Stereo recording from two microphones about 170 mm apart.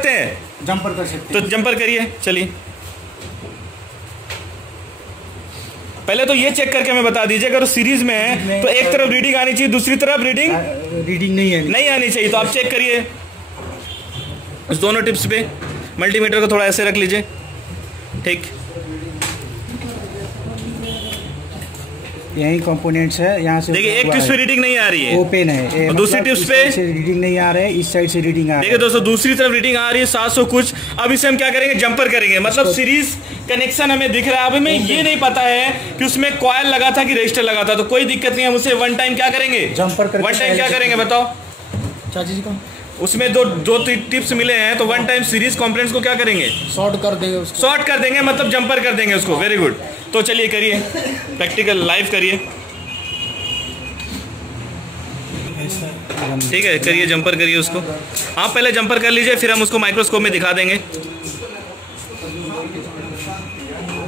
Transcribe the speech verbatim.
हैं जंपर कर सकते हैं, तो जंपर करिए। चलिए पहले तो ये चेक करके हमें बता दीजिए, अगर सीरीज में है तो एक तरफ रीडिंग आनी चाहिए, दूसरी तरफ रीडिंग रीडिंग नहीं आनी नहीं आनी चाहिए। तो आप चेक करिए इस दोनों टिप्स पे। मल्टीमीटर को थोड़ा ऐसे रख लीजिए, ठीक। यही कंपोनेंट्स है, यहाँ से देखिए एक टिप्स पे रीडिंग नहीं आ रही है, ओपन है, और दूसरी टिप्स पे रीडिंग नहीं आ रहा है, इस साइड से रीडिंग आ रहा है। देखिए दोस्तों दूसरी तरफ रीडिंग आ रही है सात सौ कुछ। अब इसे हम क्या करेंगे, जंपर करेंगे, मतलब सीरीज कनेक्शन हमें दिख रहा है। अब हमें ये नहीं पता है कि उसमें कॉइल लगा था कि रजिस्टर लगा था, तो कोई दिक्कत नहीं है, हम उसे वन टाइम क्या करेंगे, जंपर वन टाइम क्या करेंगे बताओ चाची जी को। उसमें दो दो टिप्स मिले हैं, तो वन टाइम सीरीज कंपोनेंट्स को क्या करेंगे, शॉर्ट कर देंगे, शॉर्ट कर देंगे मतलब जंपर कर देंगे उसको। Very good. तो चलिए करिए प्रैक्टिकल लाइव करिए, ठीक है, करिए जंपर करिए उसको। आप पहले जंपर कर लीजिए, फिर हम उसको माइक्रोस्कोप में दिखा देंगे।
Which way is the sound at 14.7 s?
Centre (ahead or behind).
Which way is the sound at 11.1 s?
70° left (ahead or behind).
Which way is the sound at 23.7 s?
5° left (ahead or behind).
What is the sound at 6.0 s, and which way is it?
A man's voice, 10° left (ahead or behind).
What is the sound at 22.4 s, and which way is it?
Speech, 65° left (ahead or behind).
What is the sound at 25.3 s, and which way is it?
Speech, 70° left (ahead or behind).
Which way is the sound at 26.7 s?
60° left (ahead or behind).